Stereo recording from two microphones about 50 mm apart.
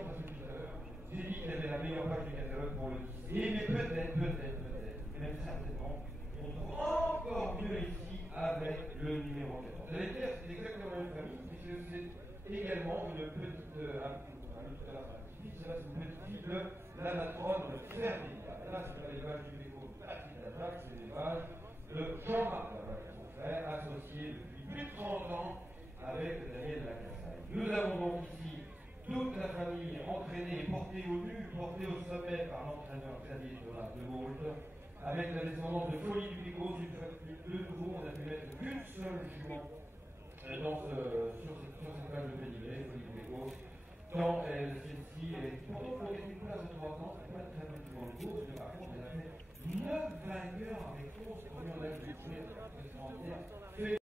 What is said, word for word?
J'ai dit qu'il avait la meilleure pâte de catalogue pour le tisser, mais peut-être, peut-être, peut-être, et même certainement, on trouve encore mieux ici avec le numéro quatorze. Vous allez dire, c'est exactement la même famille, puisque c'est également une petite, euh, un, un autre là, un petit fils, là c'est une petite fille de la matrone Ferdinand. Là, c'est pas l'élevage du Béco d'Attaque, c'est l'élevage de Jean-Marc, son frère, associé depuis plus de trente ans avec Daniel Lacassagne. Nous avons donc ici toute la famille entraînée, portée au nu, portée au sommet par l'entraîneur Xavier Thomas de Gaulle, avec la descendance de Folie du Picot. Une fois de nouveau, on a pu mettre qu'une seule jument dans ce, sur, cette, sur cette page de pédigré, Folie du Picot, quand elle, celle-ci, est pourtant pour une place de trois ans, c'est pas très bien dans le cours, mais par contre, elle a fait neuf vainqueurs avec onze premiers en âge de courir, c'est extraordinaire.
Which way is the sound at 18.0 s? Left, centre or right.
Right.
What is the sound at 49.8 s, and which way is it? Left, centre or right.
A man's voice, right.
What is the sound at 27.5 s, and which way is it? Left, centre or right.
A man's voice, right.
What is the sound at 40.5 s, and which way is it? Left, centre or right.
A man's voice, right.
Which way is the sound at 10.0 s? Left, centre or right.
Right.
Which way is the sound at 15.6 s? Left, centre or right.
Right.